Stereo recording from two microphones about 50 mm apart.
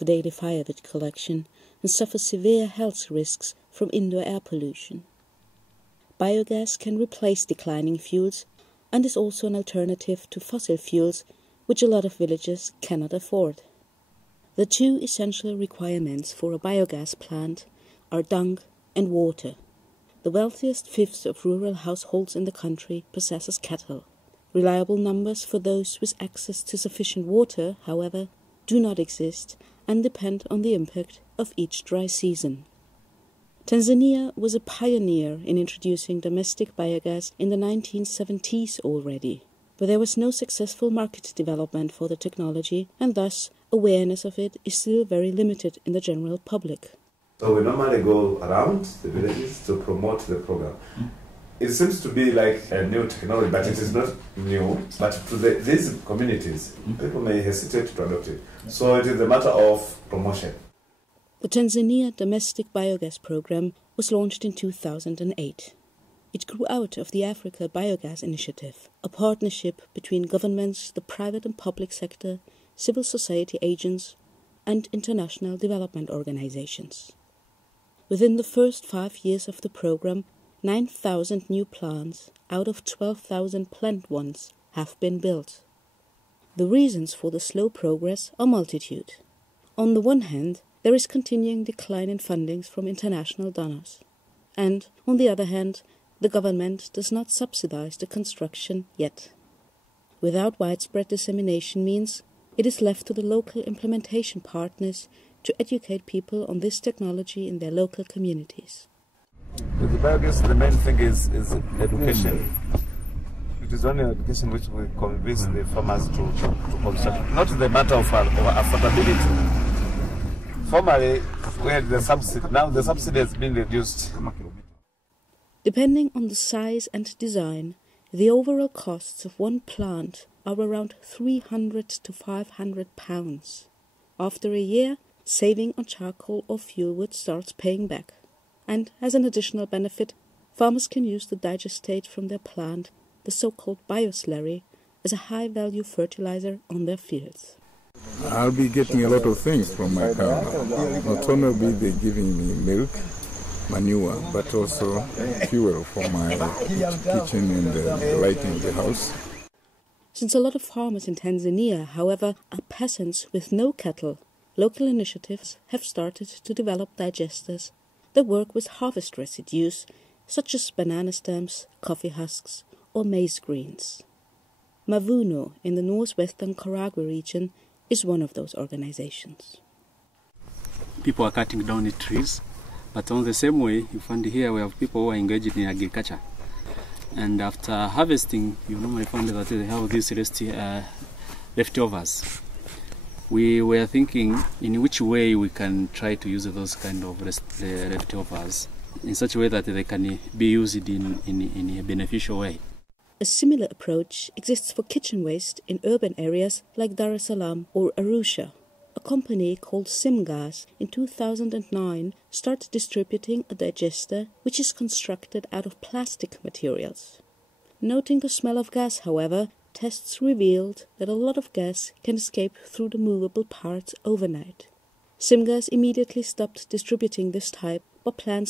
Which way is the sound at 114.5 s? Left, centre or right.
Left.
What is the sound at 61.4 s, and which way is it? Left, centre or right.
Speech, centre.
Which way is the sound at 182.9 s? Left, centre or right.
Centre.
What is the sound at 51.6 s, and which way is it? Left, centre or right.
Speech, right.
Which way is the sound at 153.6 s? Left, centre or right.
Left.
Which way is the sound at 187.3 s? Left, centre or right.
Centre.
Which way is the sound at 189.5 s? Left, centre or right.
Centre.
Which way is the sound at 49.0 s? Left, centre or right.
Right.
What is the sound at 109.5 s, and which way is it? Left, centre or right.
Vehicle, left.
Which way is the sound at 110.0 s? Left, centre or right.
Left.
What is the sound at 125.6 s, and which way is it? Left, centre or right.
Speech, centre.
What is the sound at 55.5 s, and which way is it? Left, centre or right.
Speech, right.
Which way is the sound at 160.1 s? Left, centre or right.
Centre.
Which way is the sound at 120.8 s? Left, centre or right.
Centre.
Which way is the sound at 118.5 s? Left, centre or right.
Left.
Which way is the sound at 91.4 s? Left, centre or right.
Centre.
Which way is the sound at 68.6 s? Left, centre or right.
Centre.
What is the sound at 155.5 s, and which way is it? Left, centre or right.
Speech, left.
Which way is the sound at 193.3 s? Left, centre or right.
Centre.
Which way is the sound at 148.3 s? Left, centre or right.
Left.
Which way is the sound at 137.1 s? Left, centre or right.
Centre.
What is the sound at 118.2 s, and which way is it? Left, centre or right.
Speech, left.